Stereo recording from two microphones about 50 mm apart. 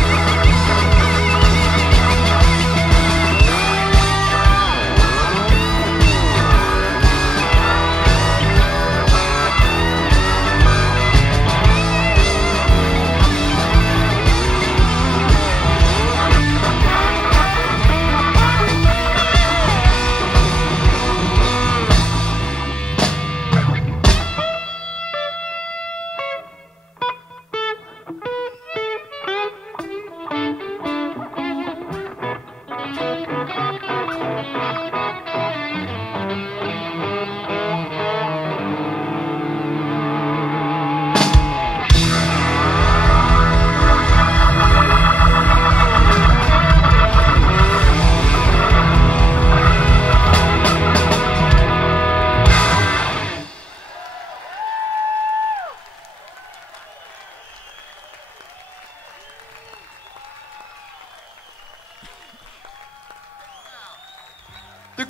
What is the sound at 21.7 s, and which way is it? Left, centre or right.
Music, centre.